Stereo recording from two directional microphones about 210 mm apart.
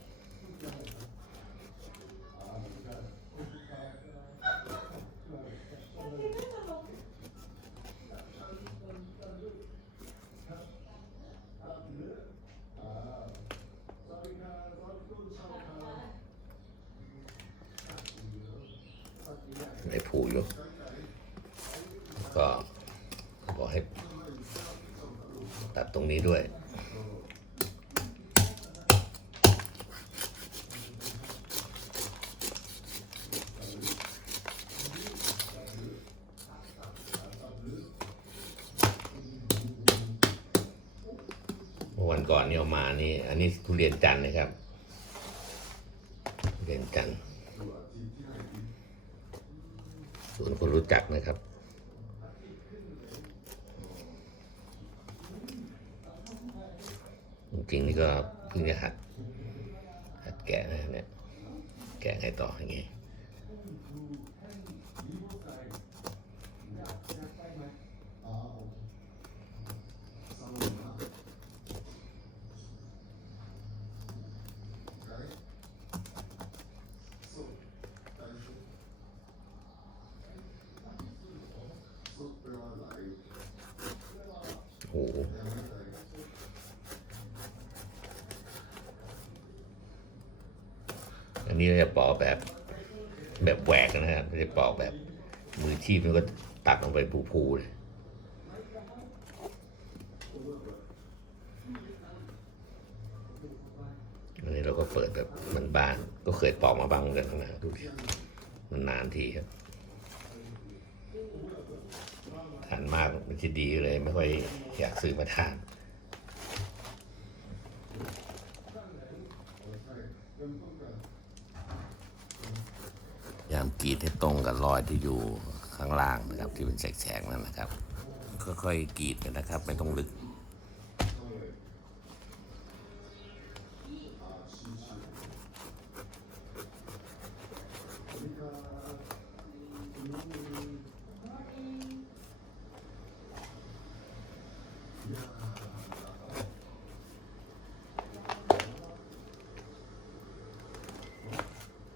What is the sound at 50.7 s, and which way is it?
Speech, 50° right (ahead or behind).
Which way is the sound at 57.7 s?
45° right (ahead or behind).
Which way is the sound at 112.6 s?
40° right (ahead or behind).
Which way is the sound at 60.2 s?
45° right (ahead or behind).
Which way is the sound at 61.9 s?
45° right (ahead or behind).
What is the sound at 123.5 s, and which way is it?
Speech, centre (ahead or behind).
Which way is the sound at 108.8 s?
45° right (ahead or behind).